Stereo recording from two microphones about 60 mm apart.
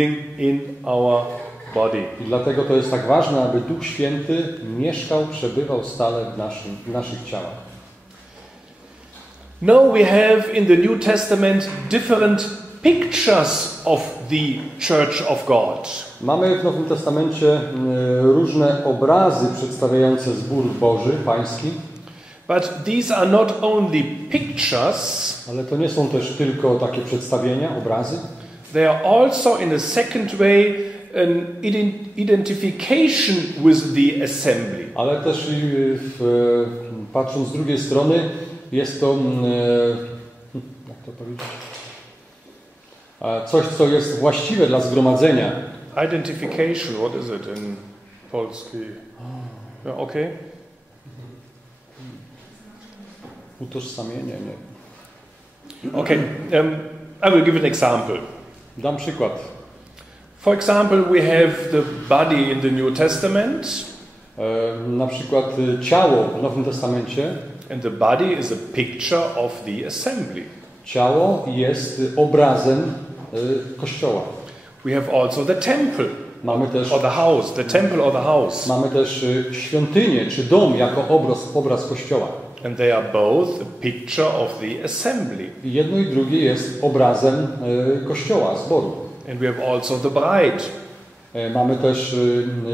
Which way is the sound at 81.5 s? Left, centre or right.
Centre.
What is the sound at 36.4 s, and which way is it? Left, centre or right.
Mantra, centre.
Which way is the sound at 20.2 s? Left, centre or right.
Left.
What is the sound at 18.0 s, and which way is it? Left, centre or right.
Speech, left.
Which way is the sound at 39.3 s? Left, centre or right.
Centre.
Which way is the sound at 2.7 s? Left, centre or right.
Left.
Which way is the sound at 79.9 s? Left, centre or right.
Centre.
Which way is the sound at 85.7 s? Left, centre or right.
Centre.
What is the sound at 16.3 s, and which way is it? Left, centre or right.
A man's voice, centre.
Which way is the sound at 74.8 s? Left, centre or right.
Centre.